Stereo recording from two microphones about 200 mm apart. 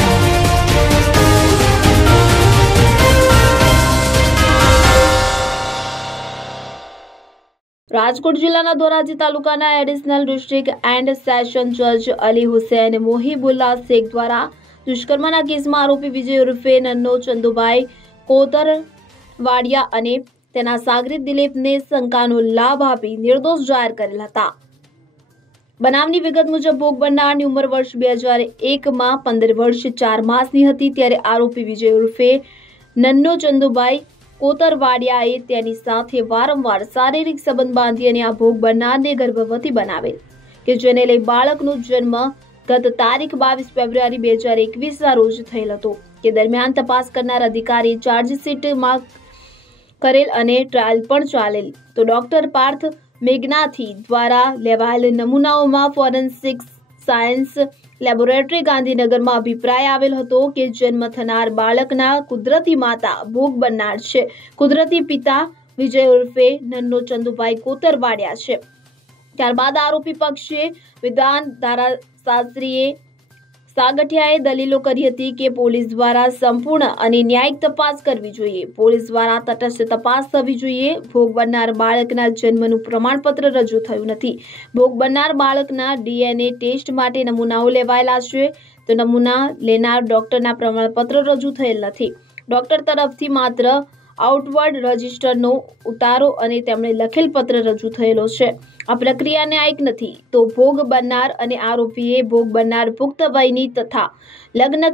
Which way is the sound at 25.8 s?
30° left (ahead or behind).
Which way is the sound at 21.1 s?
30° left (ahead or behind).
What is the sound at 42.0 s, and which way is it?
A woman's voice, 30° left (ahead or behind).